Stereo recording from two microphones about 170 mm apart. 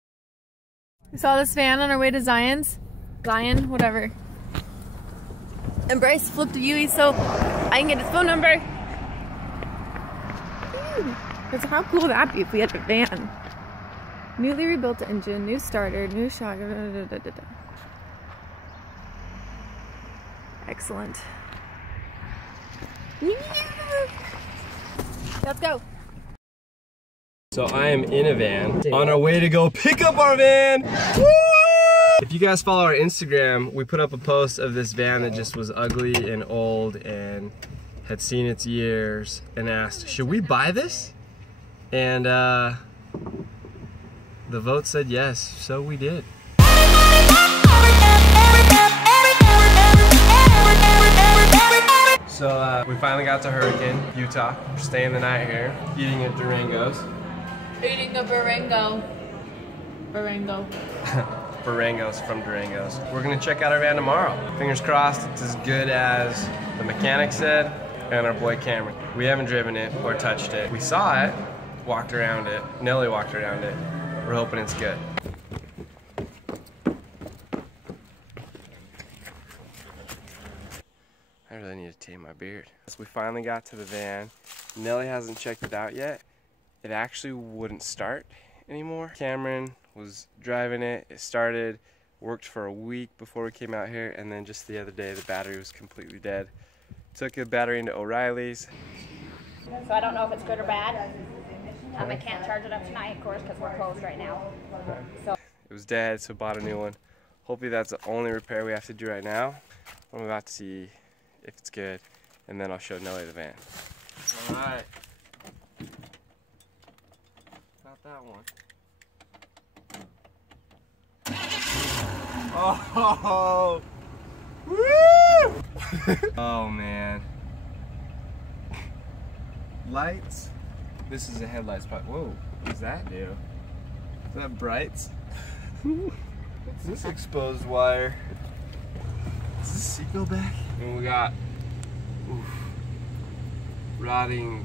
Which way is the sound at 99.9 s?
10° right (ahead or behind).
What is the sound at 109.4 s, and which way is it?
Speech, 10° right (ahead or behind).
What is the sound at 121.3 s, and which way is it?
Engine starting, 5° left (ahead or behind).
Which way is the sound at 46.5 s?
Centre (ahead or behind).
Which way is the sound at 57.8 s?
40° right (ahead or behind).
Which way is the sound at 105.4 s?
Centre (ahead or behind).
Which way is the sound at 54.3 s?
Centre (ahead or behind).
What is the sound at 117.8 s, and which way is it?
Keys jangling, 10° right (ahead or behind).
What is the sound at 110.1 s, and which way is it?
Speech, 5° left (ahead or behind).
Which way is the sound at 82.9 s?
10° left (ahead or behind).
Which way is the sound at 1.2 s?
Centre (ahead or behind).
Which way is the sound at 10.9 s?
10° left (ahead or behind).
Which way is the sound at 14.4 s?
15° right (ahead or behind).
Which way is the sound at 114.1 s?
55° left (ahead or behind).